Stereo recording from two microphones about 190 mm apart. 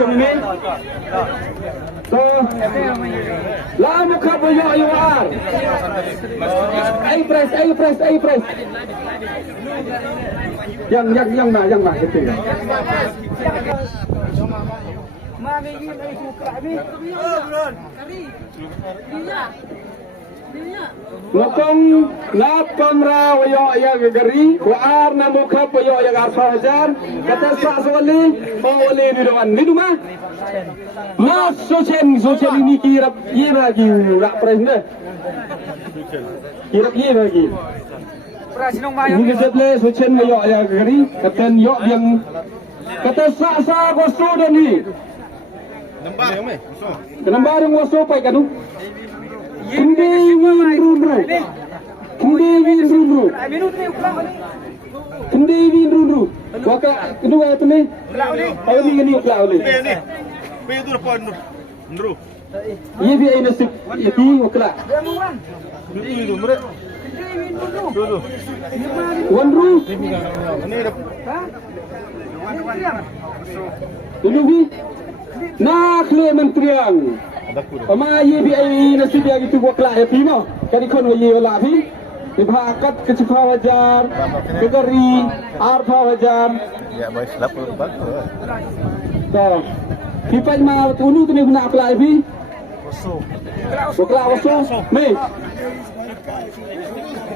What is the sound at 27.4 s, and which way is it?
Speech, 55° left (ahead or behind).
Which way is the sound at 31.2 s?
30° left (ahead or behind).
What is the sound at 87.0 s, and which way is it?
Speech, 10° left (ahead or behind).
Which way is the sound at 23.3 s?
45° left (ahead or behind).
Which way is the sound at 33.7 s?
50° left (ahead or behind).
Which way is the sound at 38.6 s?
Centre (ahead or behind).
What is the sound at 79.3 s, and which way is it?
A man's voice, 35° left (ahead or behind).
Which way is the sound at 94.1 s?
50° left (ahead or behind).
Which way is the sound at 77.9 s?
35° left (ahead or behind).